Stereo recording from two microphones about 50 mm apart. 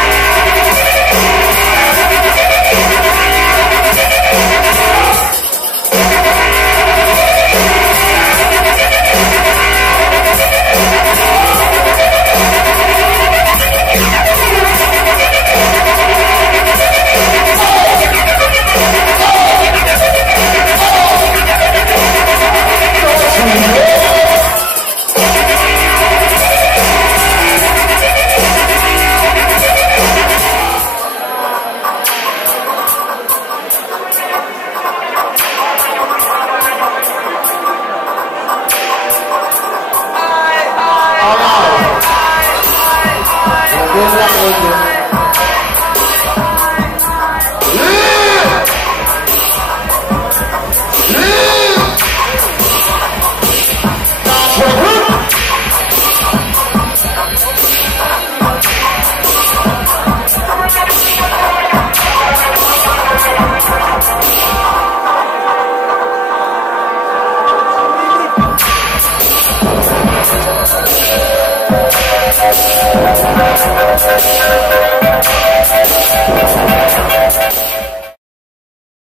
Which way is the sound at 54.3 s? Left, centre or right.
Left.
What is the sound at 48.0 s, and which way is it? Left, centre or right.
Music, centre.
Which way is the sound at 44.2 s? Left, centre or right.
Left.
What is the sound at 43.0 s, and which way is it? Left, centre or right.
Music, centre.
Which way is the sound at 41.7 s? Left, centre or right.
Centre.